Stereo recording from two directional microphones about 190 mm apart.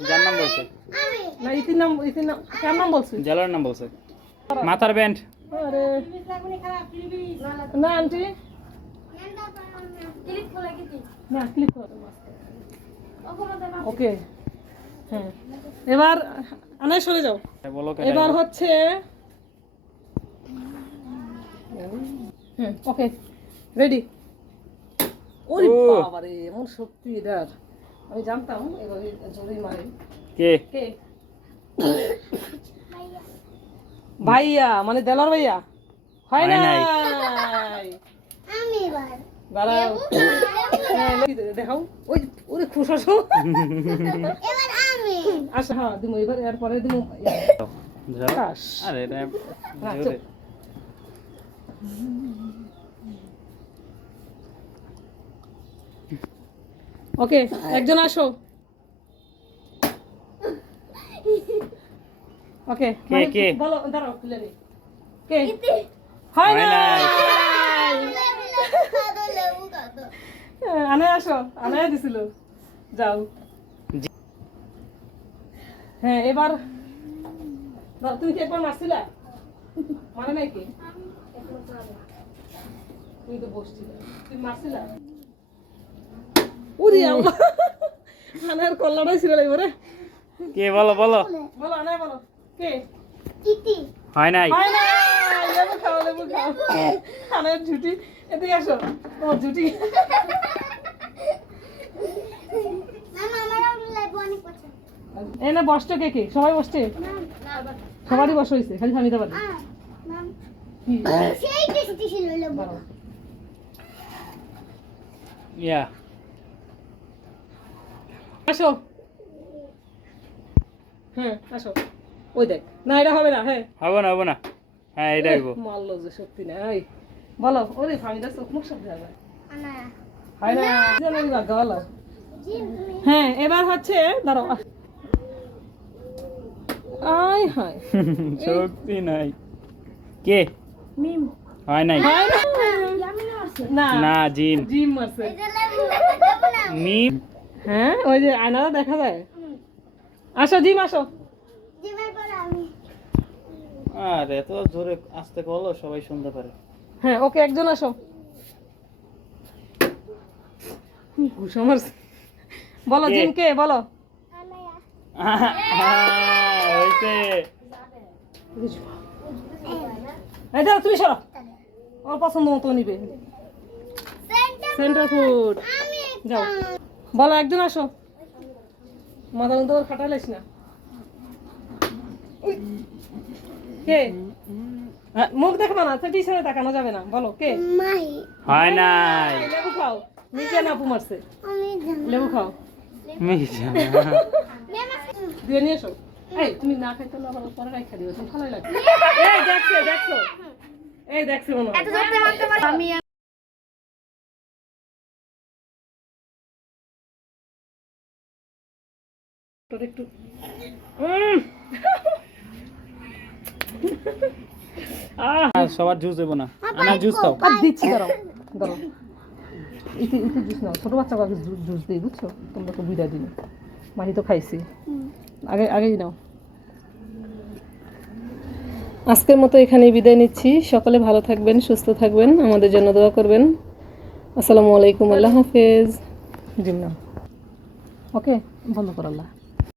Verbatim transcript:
যার নাম বলছে না, ইতির নাম, ইতির নাম কার নাম বলছে? জেলার নাম বলছে। মাথার ব্যান্ড। আরে না আন্টি ক্লিক করে কি না ক্লিক করো ওকে। হ্যাঁ এবার আনা সরে যাও। এবার হচ্ছে হুম ওকে রেডি। ওরে বাবা রে এমন শক্তি এটার, আমি জানতাম এবারে জোরেই মারে। কে কে? ভাইয়া মানে দেলার ভাইয়া হয় না আমি এবার দাঁড়াও দেখাও। ওই ওরে খুশাসো এবার আমি আচ্ছা হ্যাঁ দিমু এবার এর পরে দিমু। আরে এটা জোরে ওকে একজন আসো। ওকে কে কে বলো দাঁড়াও খুলে নে। কে হয় না আনে আসো আনে দিছিল যাও। হ্যাঁ এবার তুমি কি একবার মারছিলা? মানে নাই কি তুমি তো বসছিলা, তুমি মারছিলা? উড়ি আল্লাহ আনার কল্লাটাই ছিল এবারে। কে বলো বলো বলো আনে বলো। কে? ইতি হয় নাই হয় নাই লেবু খাও লেবু খাও। আনার ঝুটি এদিকে আসো ও ঝুটি মামা আমারও লেবু অনেক পছন্দ। এনে বসছো কে কে? সবাই বসছে? না না সবারই বসা হইছে খালি থামিতে পারি। ম্যাম কি সেই টেস্টি ছিল লেবু। ইয়া আসো হ্যাঁ আসো। ওই দেখ না এটা হবে না। হ্যাঁ হবে না হবে না। হ্যাঁ এটা হইব। মারলো যে শক্তি নাই বলো। ওরে ফামিদা চোখ মুখ সব দেখা যায় না হয় না জানি ভাগ্য ভালো। হ্যাঁ এবার হচ্ছে দাঁড়াও। আয় হায় শক্তি নাই। কে? মিম হয় নাই হয় না না জিম জিম মারছে মিম। হ্যাঁ ওই যে আয়নাটা দেখা যায়। আসো জিম আসো। জিমের পরে আমি আরে এত জোরে আস্তে বলো সবাই শুনতে পারে। হ্যাঁ ওকে একজন আসো। ঘুষা মারছে বলো জিম কে বলো। আনায়া হইছে এই দাও তুমি সরো ওর পছন্দ মতো নিবে। সেন্টার ফুড যাও বলো একজন আসো। মাথা কিন্তু খাটাইলিস না। কে? মুখ দেখবা না, পিছনে তাকানো যাবে না। বলো কে? মাই হয় নাই। লেবু খাও। নিচে না আপু মারছে। আমি জানি লেবু খাও। আমি জানি দিয়ে নিয়ে এসো। এই তুমি না খাইতে না আবার পরে রাখা দিও, তুমি ভালোই লাগে। এই দেখছো দেখছো এই দেখছো মনে এত ধরতে মারতে পারি আমি। তোর একটু আহ সবার জুস দেব না। আনা জুস দাও। আর দিচ্ছি দাও দাও। ইতি ইতি জুস নাও। ছোট বাচ্চাকে জুস দেই বুঝছো? তোমরা তো বুইড়া দিন মাহি তো খাইছি আগে আগেই নাও। আজকের মতো এখানেই বিদায় নিচ্ছি। সকলে ভালো থাকবেন, সুস্থ থাকবেন, আমাদের জন্য দোয়া করবেন। আসসালামু আলাইকুম, আল্লাহ হাফেজ। জিম নাও। ওকে বন্ধ করো। আল্লাহ।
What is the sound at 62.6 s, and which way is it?
Speech, centre (ahead or behind).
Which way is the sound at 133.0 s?
20° right (ahead or behind).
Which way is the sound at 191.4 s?
5° left (ahead or behind).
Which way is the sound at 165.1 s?
10° left (ahead or behind).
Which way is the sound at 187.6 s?
Centre (ahead or behind).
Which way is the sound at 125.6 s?
25° right (ahead or behind).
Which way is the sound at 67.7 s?
5° right (ahead or behind).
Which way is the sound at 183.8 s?
Centre (ahead or behind).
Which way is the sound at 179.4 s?
25° right (ahead or behind).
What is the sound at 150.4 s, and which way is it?
Speech, 5° right (ahead or behind).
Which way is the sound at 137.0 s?
15° right (ahead or behind).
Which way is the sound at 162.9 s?
Centre (ahead or behind).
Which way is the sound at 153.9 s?
10° left (ahead or behind).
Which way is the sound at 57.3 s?
25° right (ahead or behind).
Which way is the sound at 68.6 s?
5° right (ahead or behind).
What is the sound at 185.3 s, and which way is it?
A woman's voice, 10° left (ahead or behind).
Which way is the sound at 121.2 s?
25° right (ahead or behind).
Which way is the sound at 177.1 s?
10° right (ahead or behind).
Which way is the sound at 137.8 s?
10° left (ahead or behind).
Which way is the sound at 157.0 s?
20° left (ahead or behind).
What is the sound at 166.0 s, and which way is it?
Speech, 10° left (ahead or behind).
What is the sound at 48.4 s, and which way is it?
A woman's voice, 15° left (ahead or behind).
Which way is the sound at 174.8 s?
15° right (ahead or behind).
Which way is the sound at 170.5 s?
20° left (ahead or behind).